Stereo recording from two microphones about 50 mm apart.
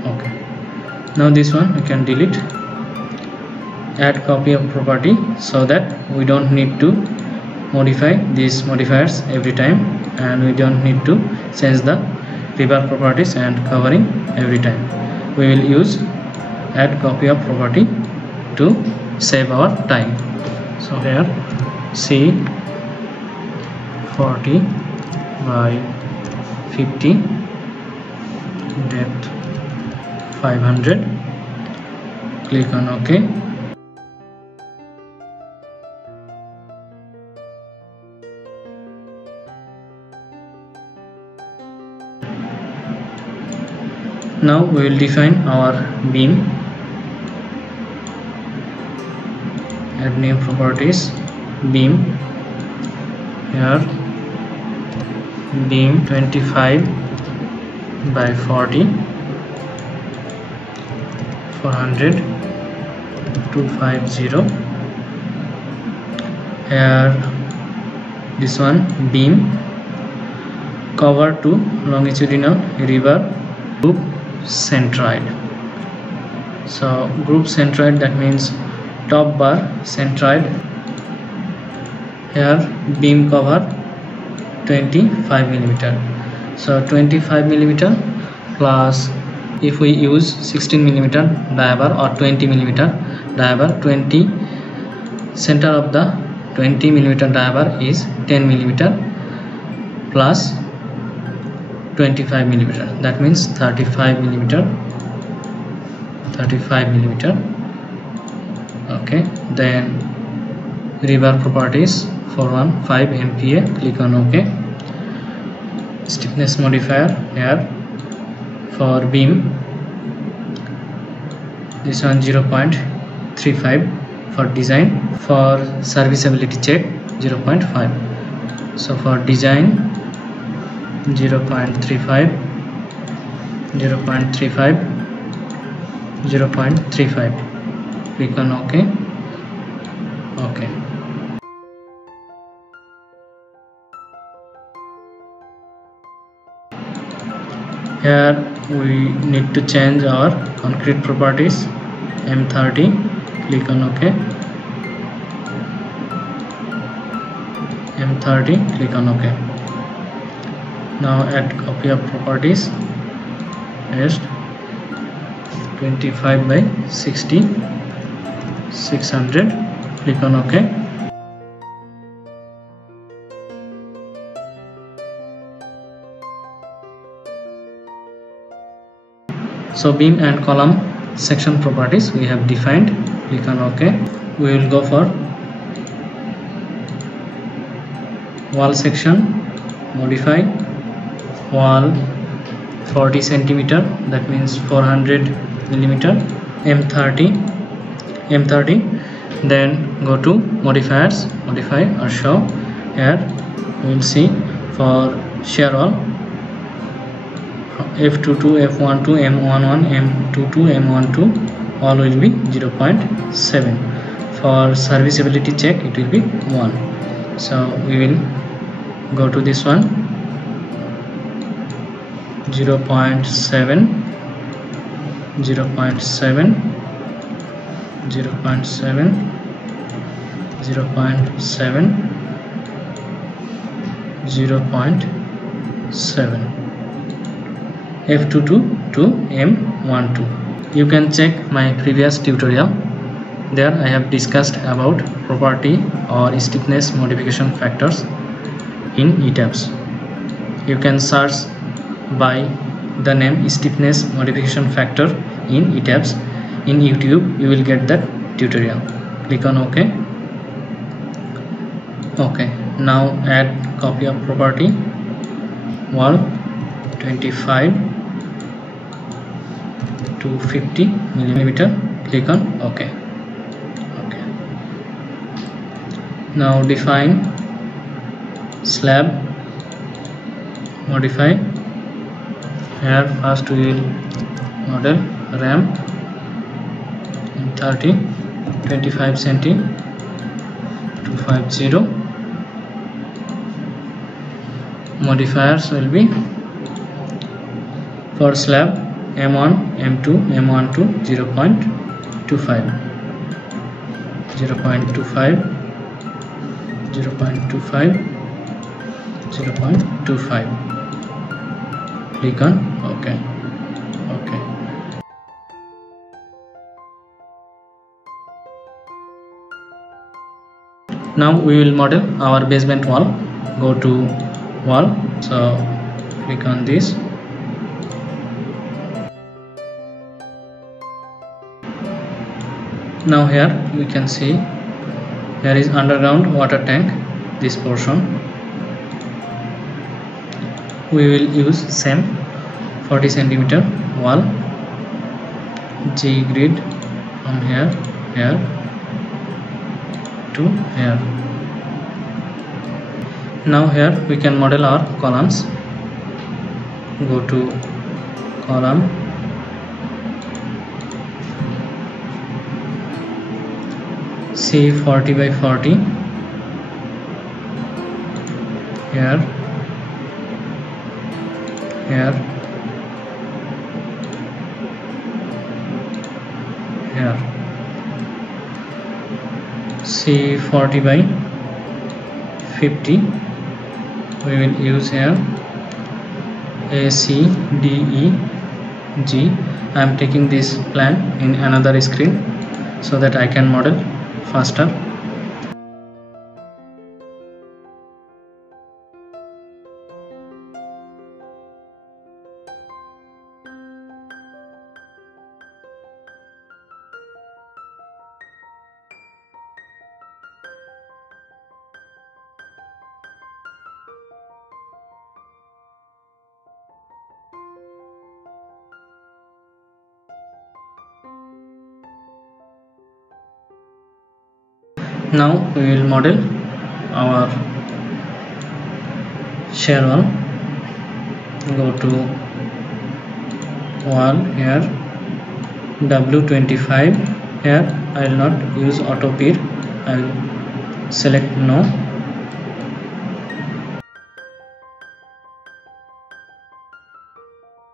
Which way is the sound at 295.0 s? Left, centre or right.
Centre.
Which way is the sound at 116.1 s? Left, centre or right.
Centre.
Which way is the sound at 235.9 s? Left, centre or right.
Centre.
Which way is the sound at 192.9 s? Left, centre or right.
Centre.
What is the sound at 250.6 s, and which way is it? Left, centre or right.
A man's voice, centre.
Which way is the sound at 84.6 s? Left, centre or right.
Centre.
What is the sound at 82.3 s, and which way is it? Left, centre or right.
Speech, centre.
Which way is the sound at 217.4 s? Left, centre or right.
Centre.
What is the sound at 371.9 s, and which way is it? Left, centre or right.
Speech, centre.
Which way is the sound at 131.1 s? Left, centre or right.
Centre.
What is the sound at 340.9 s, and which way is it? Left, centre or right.
A man's voice, centre.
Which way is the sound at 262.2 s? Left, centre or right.
Centre.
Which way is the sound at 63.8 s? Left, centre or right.
Centre.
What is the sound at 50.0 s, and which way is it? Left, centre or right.
Speech, centre.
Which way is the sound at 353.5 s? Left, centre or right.
Centre.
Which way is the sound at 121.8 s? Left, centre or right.
Centre.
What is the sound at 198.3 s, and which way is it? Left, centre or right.
A man's voice, centre.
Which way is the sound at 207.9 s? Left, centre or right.
Centre.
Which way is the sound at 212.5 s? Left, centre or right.
Centre.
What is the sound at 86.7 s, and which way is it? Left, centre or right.
A man's voice, centre.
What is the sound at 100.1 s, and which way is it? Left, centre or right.
A man's voice, centre.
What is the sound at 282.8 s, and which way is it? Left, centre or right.
Speech, centre.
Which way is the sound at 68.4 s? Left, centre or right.
Centre.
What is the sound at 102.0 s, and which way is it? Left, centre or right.
A man's voice, centre.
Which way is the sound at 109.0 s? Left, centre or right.
Centre.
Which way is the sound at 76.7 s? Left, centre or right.
Centre.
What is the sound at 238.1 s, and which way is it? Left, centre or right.
A man's voice, centre.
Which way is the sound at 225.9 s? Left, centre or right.
Centre.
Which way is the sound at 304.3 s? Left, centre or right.
Centre.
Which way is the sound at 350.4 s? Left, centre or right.
Centre.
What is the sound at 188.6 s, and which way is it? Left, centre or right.
A man's voice, centre.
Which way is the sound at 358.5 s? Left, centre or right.
Centre.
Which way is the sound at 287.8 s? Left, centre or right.
Centre.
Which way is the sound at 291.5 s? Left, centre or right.
Centre.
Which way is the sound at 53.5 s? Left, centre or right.
Centre.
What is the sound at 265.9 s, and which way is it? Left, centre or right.
A man's voice, centre.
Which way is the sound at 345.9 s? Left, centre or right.
Centre.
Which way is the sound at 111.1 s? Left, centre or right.
Centre.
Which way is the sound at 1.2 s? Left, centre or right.
Centre.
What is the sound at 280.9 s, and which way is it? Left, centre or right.
A man's voice, centre.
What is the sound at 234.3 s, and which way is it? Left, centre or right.
Speech, centre.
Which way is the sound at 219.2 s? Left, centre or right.
Centre.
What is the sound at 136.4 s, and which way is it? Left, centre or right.
A man's voice, centre.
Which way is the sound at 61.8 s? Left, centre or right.
Centre.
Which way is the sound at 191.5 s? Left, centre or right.
Centre.